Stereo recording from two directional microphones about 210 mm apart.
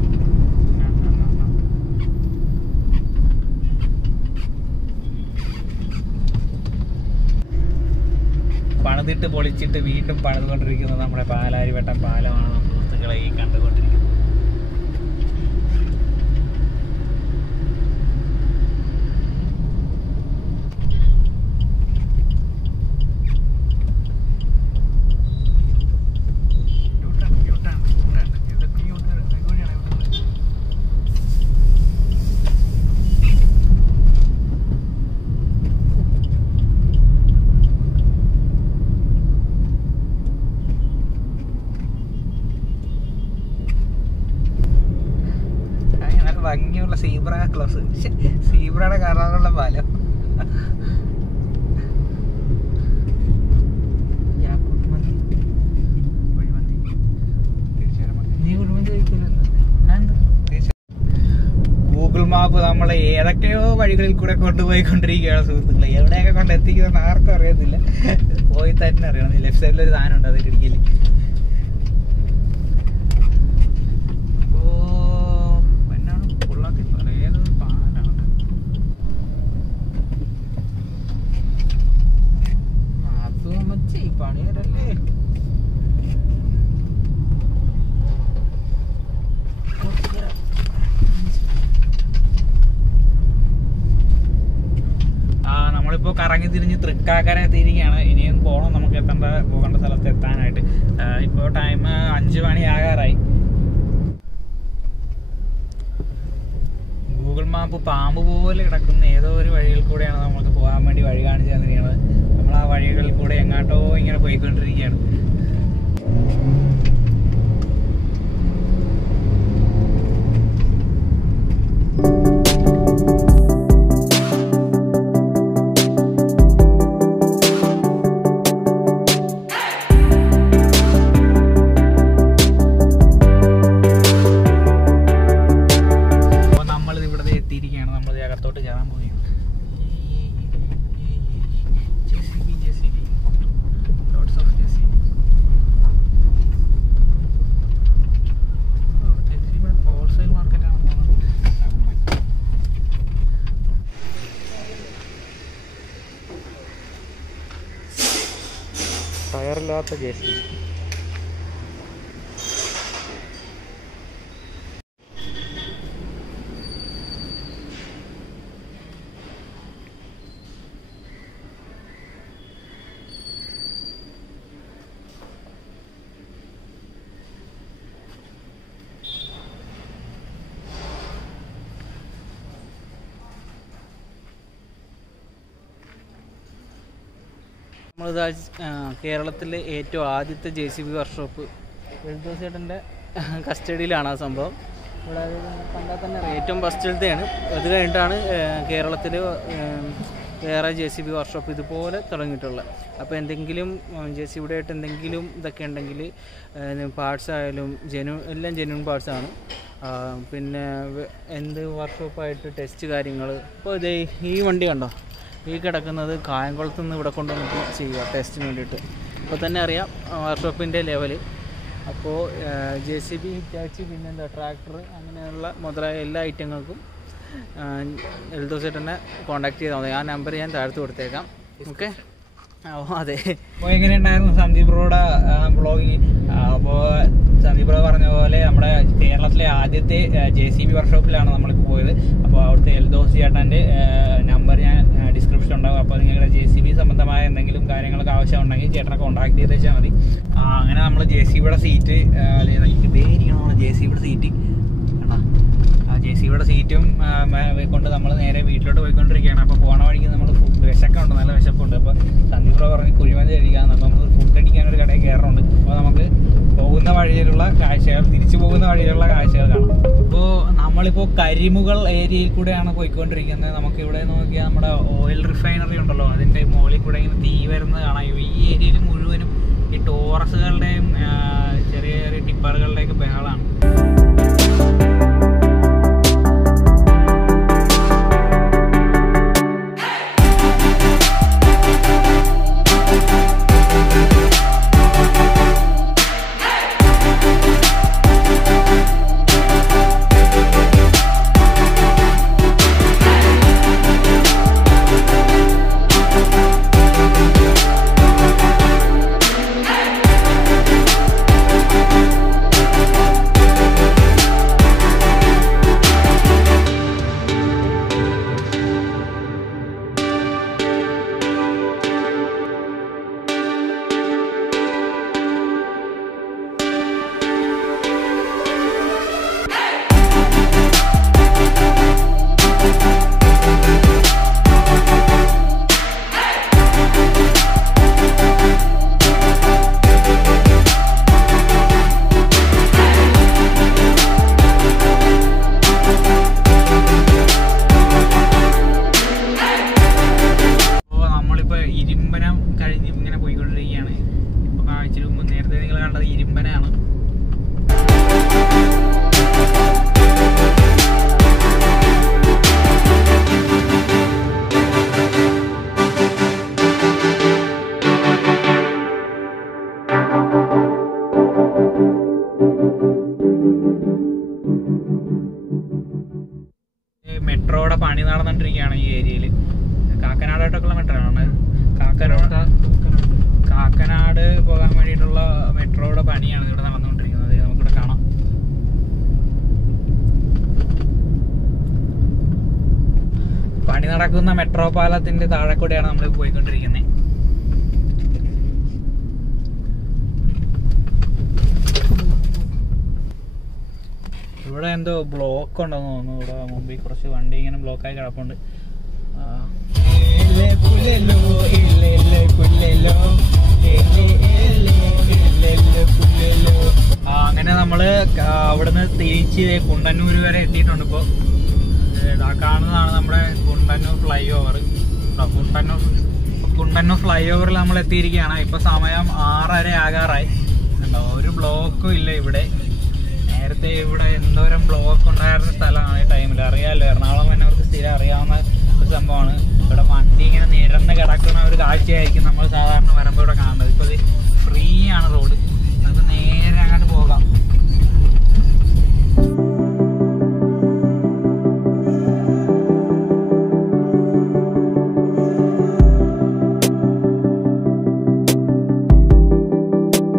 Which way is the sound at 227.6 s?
5° left (ahead or behind).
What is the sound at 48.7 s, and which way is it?
Speech, centre (ahead or behind).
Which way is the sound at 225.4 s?
5° left (ahead or behind).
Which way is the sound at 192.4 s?
5° right (ahead or behind).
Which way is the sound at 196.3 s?
5° left (ahead or behind).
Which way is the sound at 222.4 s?
10° left (ahead or behind).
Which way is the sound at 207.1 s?
5° left (ahead or behind).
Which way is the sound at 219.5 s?
10° left (ahead or behind).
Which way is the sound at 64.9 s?
5° right (ahead or behind).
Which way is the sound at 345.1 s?
Centre (ahead or behind).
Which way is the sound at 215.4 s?
5° right (ahead or behind).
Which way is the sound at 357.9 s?
Centre (ahead or behind).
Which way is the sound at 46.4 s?
Centre (ahead or behind).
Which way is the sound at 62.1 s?
10° right (ahead or behind).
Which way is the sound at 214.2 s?
40° right (ahead or behind).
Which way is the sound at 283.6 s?
Centre (ahead or behind).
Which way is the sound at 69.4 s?
10° right (ahead or behind).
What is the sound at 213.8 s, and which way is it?
Speech, 5° right (ahead or behind).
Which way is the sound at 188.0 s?
5° left (ahead or behind).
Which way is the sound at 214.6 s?
20° right (ahead or behind).